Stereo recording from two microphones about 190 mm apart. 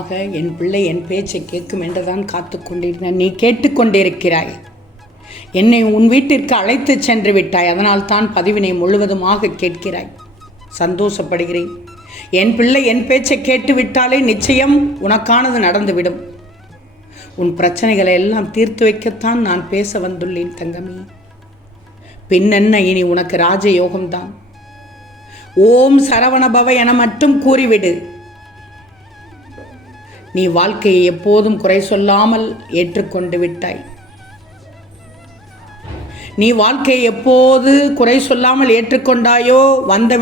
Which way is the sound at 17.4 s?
35° left (ahead or behind).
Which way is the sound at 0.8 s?
55° left (ahead or behind).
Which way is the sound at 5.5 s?
30° left (ahead or behind).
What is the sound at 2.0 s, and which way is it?
Speech, 35° left (ahead or behind).